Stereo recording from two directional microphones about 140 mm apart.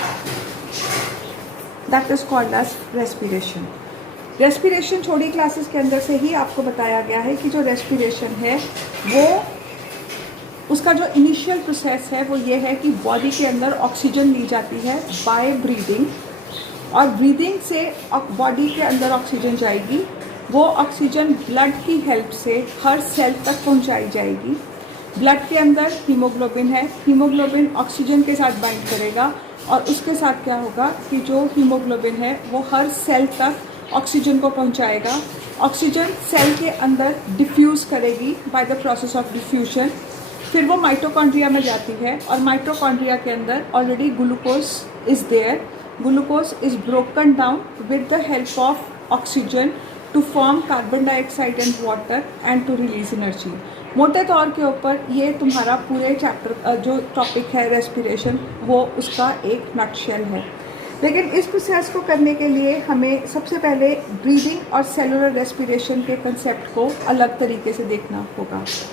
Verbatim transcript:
That is called as respiration. Respiration छोटी classes के अंदर से ही आपको बताया गया है कि जो रेस्पिरेशन है वो उसका जो इनिशियल प्रोसेस है वो ये है कि बॉडी के अंदर ऑक्सीजन ली जाती है बाय ब्रीदिंग, और ब्रीदिंग से बॉडी के अंदर ऑक्सीजन जाएगी, वो ऑक्सीजन ब्लड की हेल्प से हर सेल तक पहुंचाई जाएगी। ब्लड के अंदर हीमोग्लोबिन है, हीमोग्लोबिन ऑक्सीजन के साथ बाइंड करेगा और उसके साथ क्या होगा कि जो हीमोग्लोबिन है वो हर सेल तक ऑक्सीजन को पहुंचाएगा। ऑक्सीजन सेल के अंदर डिफ्यूज़ करेगी by the process of diffusion, फिर वो माइटोकॉन्ड्रिया में जाती है और माइटोकॉन्ड्रिया के अंदर already glucose is there. Glucose is broken down with the help of oxygen to form carbon dioxide and water and to release energy. मोटे तौर के ऊपर ये तुम्हारा पूरे चैप्टर जो टॉपिक है रेस्पिरेशन वो उसका एक नटशेल है। लेकिन इस प्रोसेस को करने के लिए हमें सबसे पहले ब्रीदिंग और सेलुलर रेस्पिरेशन के कंसेप्ट को अलग तरीके से देखना होगा।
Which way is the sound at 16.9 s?
40° right (ahead or behind).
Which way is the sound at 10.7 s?
35° right (ahead or behind).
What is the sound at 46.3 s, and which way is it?
A woman's voice, 35° right (ahead or behind).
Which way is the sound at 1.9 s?
30° right (ahead or behind).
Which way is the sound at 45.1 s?
40° right (ahead or behind).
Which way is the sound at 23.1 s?
45° right (ahead or behind).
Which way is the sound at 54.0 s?
35° right (ahead or behind).